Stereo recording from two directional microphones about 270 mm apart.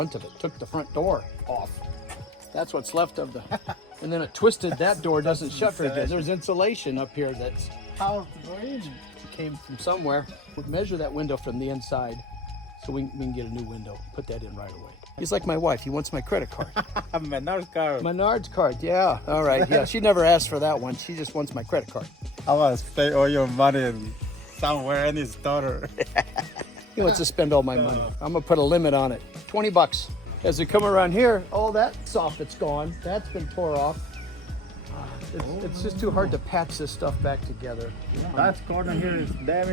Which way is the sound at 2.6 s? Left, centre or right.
Centre.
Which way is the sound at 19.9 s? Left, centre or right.
Centre.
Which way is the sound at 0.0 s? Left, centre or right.
Centre.